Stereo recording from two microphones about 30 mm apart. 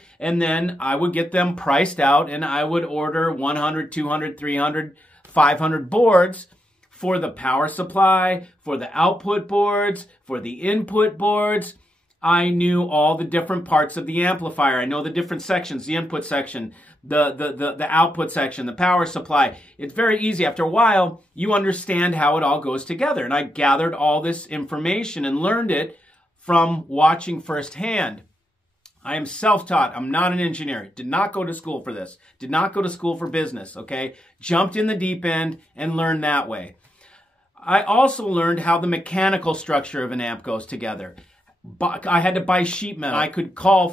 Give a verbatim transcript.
and then I would get them priced out, and I would order one hundred, two hundred, three hundred, five hundred boards for the power supply, for the output boards, for the input boards. I knew all the different parts of the amplifier. I know the different sections, the input section, the, the, the, the output section, the power supply. It's very easy. After a while, you understand how it all goes together. And I gathered all this information and learned it from watching firsthand. I am self-taught. I'm not an engineer. Did not go to school for this. Did not go to school for business, okay? Jumped in the deep end and learned that way. I also learned how the mechanical structure of an amp goes together. I had to buy sheet metal. I could call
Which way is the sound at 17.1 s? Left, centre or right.
Left.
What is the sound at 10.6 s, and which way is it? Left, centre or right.
Speech, left.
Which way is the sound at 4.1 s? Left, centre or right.
Left.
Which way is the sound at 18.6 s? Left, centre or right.
Left.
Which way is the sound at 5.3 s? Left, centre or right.
Left.